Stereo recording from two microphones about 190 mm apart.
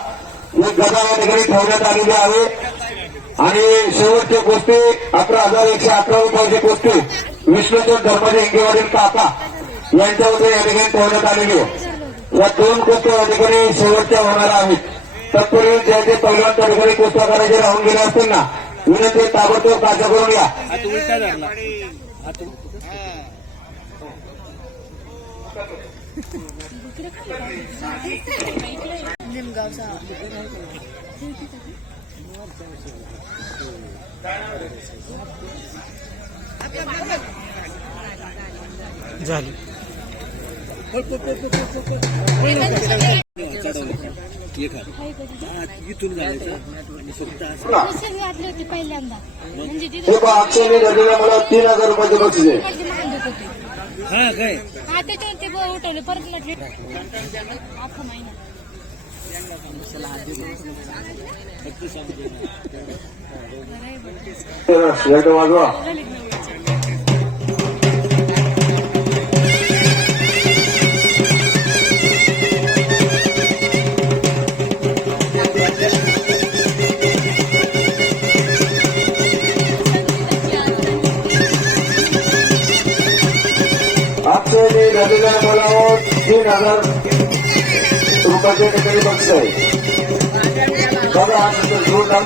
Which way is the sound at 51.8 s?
15° right (ahead or behind).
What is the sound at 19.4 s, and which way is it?
A man's voice, 15° right (ahead or behind).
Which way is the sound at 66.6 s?
40° right (ahead or behind).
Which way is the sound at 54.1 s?
60° left (ahead or behind).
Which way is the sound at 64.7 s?
35° left (ahead or behind).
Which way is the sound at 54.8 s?
40° left (ahead or behind).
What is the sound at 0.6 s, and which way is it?
A man's voice, 15° right (ahead or behind).